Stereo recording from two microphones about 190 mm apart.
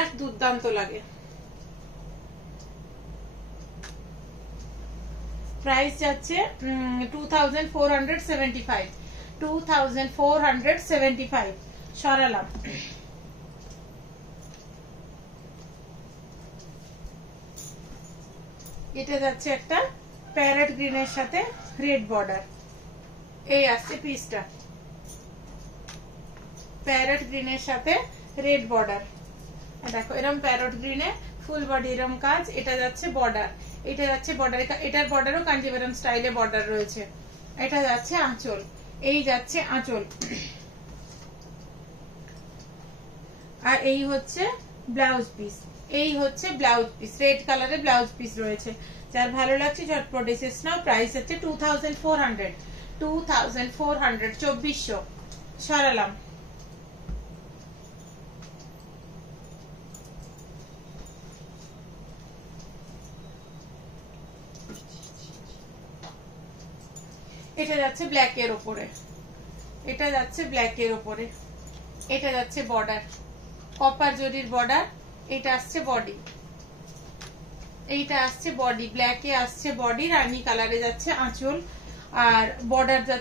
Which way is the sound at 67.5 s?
15° right (ahead or behind).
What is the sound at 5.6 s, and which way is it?
A woman's voice, 15° right (ahead or behind).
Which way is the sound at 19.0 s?
15° right (ahead or behind).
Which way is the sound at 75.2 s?
15° right (ahead or behind).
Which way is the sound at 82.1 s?
10° right (ahead or behind).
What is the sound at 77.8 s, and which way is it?
A woman's voice, 15° right (ahead or behind).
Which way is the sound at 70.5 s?
15° right (ahead or behind).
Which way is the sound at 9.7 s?
15° right (ahead or behind).